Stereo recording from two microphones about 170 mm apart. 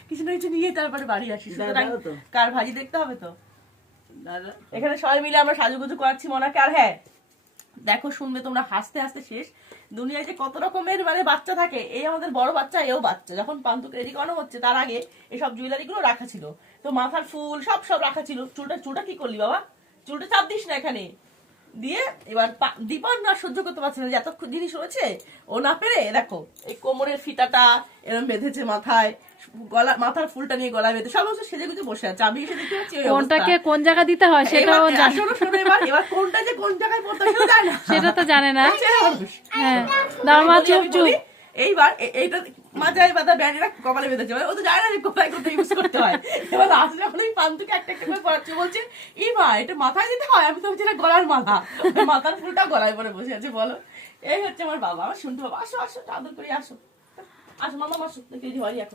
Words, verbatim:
কিছু না কিছু নিয়ে তারপরে বাড়ি আসি, কার ভাজি দেখতে হবে তো। এখানে সবাই মিলে আমরা সাজুগুজু করাচ্ছি মনাকে। আর হ্যাঁ দেখো, শুনবে তোমরা, হাসতে হাসতে শেষ। দুনিয়ায় যে কত রকমের মানে বাচ্চা থাকে, এই আমাদের বড় বাচ্চা, এও বাচ্চা। যখন পান্তুকে রেডি করানো হচ্ছে তার আগে এসব জুয়েলারি গুলো রাখা ছিল, তো মাথার ফুল সব সব রাখা ছিল। চুলটা চুলটা কি করলি বাবা? চুলটা চাপ দিস না এখানে দিয়ে। এবার দীপন না সহ্য করতে পারছে না যে এত জিনিস রয়েছে, ও না পেরে দেখো এই কোমরের ফিতাটা এরকম বেঁধেছে মাথায়, গলা মাথার ফুলটা নিয়ে গলায় বেঁধে সব কিছু সেজে গুজে বসে আছে। আমি এসে দেখতে পাচ্ছি কোনটাকে কোন জায়গা দিতে হয় সেটাও জানে না। এবার এবার কোনটা যে কোন জায়গায় পড়তে হয় জানে না, সেটা তো জানে না। হ্যাঁ দামা চুপ চুপ। এইবার এইটা মাজায় বাঁধা ব্যান্ডটা কপালে বেঁধেছে, ও তো জানে না যে কোথায় কোথায় ইউজ করতে হয়। এবার আসলে এখন আমি পান্তুকে একটা একটা করে পড়াচ্ছি, বলছে ই মা এটা মাথায় দিতে হয়। আমি তো বলছি না গলার মালা, মাথার ফুলটা গলায় পরে বসে আছে। বলো এই হচ্ছে আমার বাবা, আমার শুনতে বাবা। আসো আসো, আদর করে আসো, আসো মামা, আসো, দেখে এখন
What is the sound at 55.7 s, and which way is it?
A woman's voice, 15° right (ahead or behind).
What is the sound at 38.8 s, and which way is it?
A woman's voice, 20° right (ahead or behind).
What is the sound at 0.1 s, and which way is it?
A woman's voice, 15° right (ahead or behind).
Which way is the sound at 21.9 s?
15° right (ahead or behind).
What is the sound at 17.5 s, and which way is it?
Speech, 15° right (ahead or behind).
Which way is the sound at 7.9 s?
20° right (ahead or behind).